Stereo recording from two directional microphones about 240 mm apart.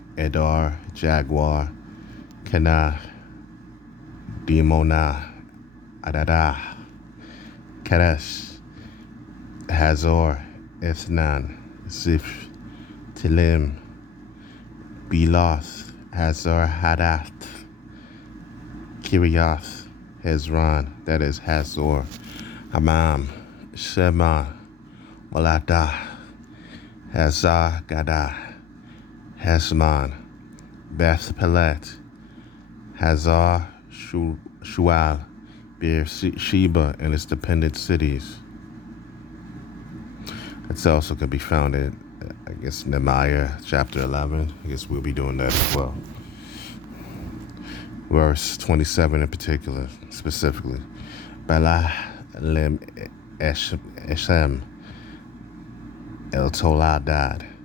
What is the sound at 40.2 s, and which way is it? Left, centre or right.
Speech, left.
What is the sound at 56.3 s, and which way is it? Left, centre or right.
Speech, left.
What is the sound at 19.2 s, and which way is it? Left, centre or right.
Speech, left.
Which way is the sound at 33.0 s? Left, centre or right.
Left.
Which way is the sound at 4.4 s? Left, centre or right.
Left.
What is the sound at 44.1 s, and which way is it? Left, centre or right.
Speech, left.